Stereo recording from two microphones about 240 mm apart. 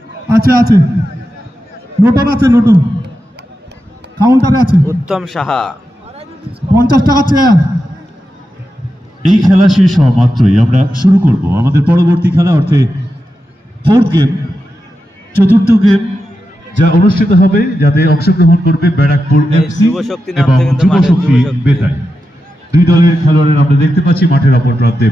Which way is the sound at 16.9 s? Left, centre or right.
Left.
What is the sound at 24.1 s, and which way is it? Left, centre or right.
Speech, left.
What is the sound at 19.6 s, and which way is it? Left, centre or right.
A man's voice, centre.